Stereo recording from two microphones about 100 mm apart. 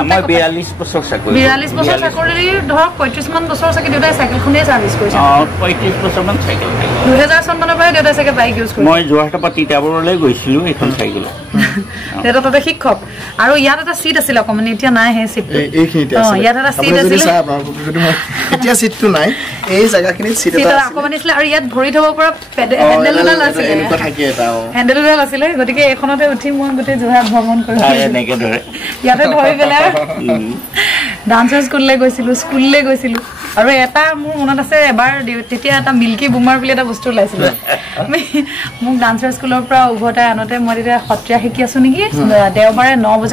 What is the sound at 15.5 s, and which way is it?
Speech, 10° left (ahead or behind).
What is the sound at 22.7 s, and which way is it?
Speech, centre (ahead or behind).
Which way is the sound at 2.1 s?
5° right (ahead or behind).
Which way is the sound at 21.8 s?
5° right (ahead or behind).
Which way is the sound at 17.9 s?
15° right (ahead or behind).